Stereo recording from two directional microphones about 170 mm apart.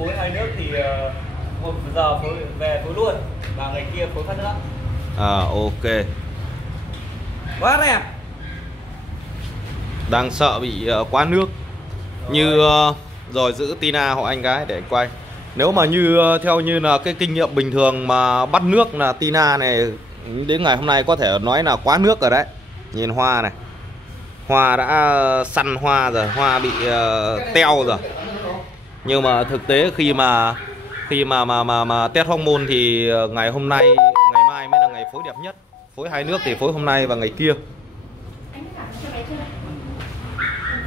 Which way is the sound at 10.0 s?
5° right (ahead or behind).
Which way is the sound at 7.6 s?
20° left (ahead or behind).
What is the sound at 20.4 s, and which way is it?
Speech, 25° right (ahead or behind).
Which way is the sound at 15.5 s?
15° right (ahead or behind).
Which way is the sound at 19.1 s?
20° right (ahead or behind).